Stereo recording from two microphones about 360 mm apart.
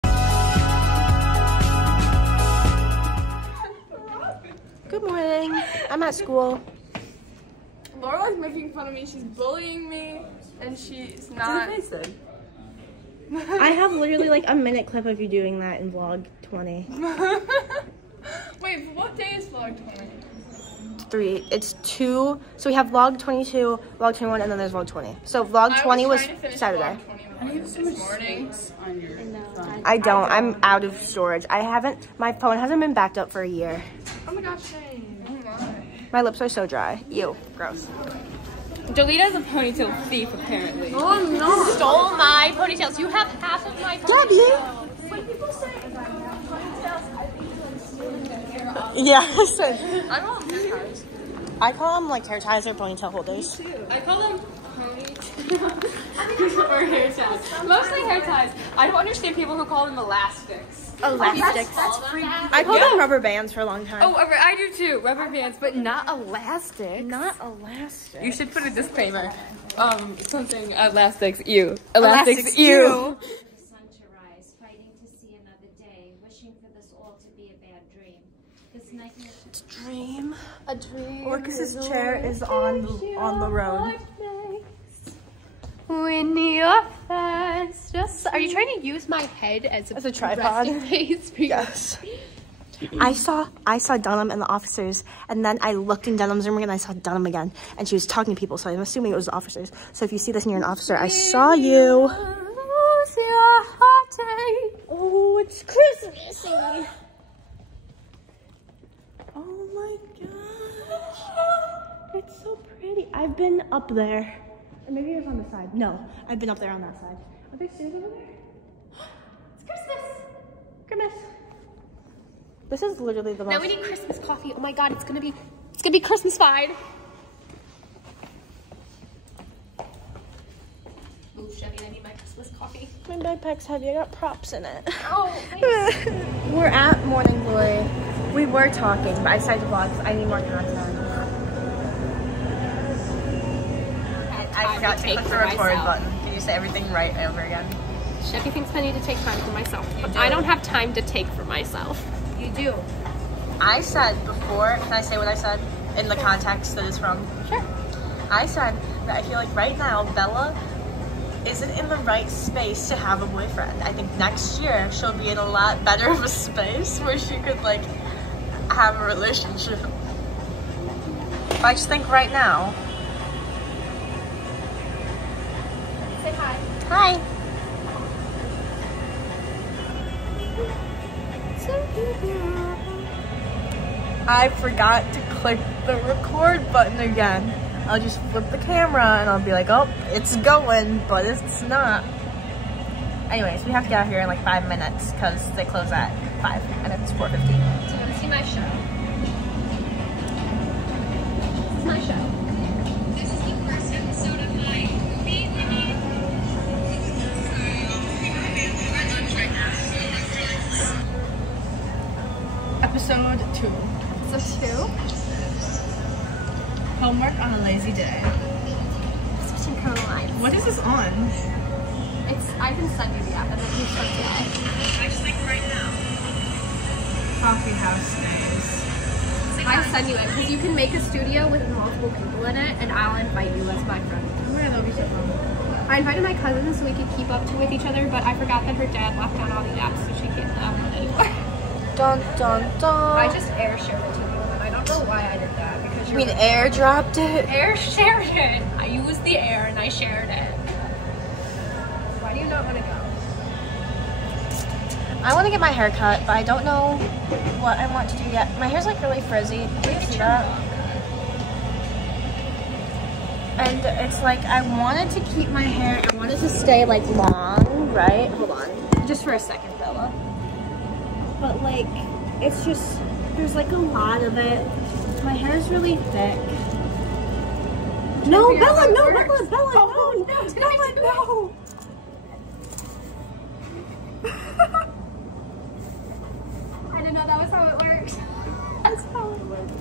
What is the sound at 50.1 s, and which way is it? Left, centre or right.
A woman's voice, centre.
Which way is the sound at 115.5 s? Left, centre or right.
Right.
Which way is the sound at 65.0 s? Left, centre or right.
Centre.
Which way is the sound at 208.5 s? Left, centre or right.
Centre.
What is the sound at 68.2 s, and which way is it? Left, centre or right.
A woman's voice, left.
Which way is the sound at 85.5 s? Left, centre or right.
Centre.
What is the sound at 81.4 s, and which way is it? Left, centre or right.
A woman's voice, centre.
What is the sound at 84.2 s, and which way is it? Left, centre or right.
Female singing, centre.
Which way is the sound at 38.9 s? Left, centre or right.
Centre.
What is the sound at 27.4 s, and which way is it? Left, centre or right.
A woman's voice, left.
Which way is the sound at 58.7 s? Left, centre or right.
Centre.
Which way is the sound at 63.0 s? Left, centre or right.
Centre.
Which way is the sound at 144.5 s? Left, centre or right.
Centre.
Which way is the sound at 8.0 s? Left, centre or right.
Centre.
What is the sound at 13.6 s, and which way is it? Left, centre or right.
A woman's voice, right.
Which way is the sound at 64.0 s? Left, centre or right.
Left.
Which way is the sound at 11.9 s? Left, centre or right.
Centre.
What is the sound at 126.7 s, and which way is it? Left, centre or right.
A woman's voice, centre.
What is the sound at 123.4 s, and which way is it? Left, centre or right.
A woman's voice, left.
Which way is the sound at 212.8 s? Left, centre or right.
Right.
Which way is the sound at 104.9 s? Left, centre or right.
Left.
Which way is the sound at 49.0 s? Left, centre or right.
Centre.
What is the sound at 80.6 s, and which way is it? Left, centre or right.
A woman's voice, centre.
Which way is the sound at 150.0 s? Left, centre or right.
Centre.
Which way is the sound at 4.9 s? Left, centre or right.
Centre.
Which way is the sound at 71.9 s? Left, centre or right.
Centre.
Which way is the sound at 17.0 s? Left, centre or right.
Centre.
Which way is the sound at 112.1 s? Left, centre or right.
Centre.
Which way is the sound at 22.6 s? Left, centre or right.
Centre.